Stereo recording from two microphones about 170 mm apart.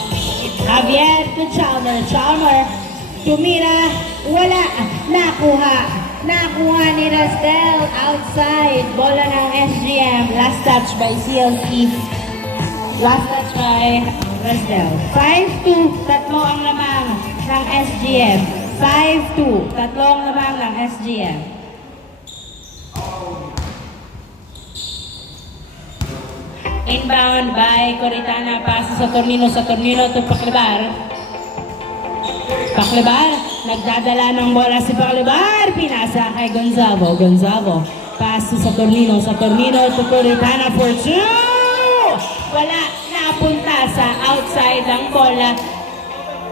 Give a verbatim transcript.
Javier to Chalmer. Chalmer. Tumira. Wala. Nakuha. Nakuha ni Rastel. Outside. Bola ng S G M. Last touch by C L C. Last touch by Rastel. five two. Tatlo ang lamang ng S G M. five two. Tatlo ang lamang ng S G M. Inbound by Coritana, pasa sa Tornino, sa Tornino to Paclebar. Paclebar, nagdadala ng bola si Paclebar, pinasa kay Gonzalo. Gonzalo, pasa sa Tornino, sa Tornino to Coritana for two! Wala, napunta sa outside ang bola.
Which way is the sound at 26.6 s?
50° left (ahead or behind).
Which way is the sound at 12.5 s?
20° left (ahead or behind).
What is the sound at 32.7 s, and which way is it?
A woman's voice, 35° left (ahead or behind).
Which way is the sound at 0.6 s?
45° right (ahead or behind).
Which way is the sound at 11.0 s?
20° right (ahead or behind).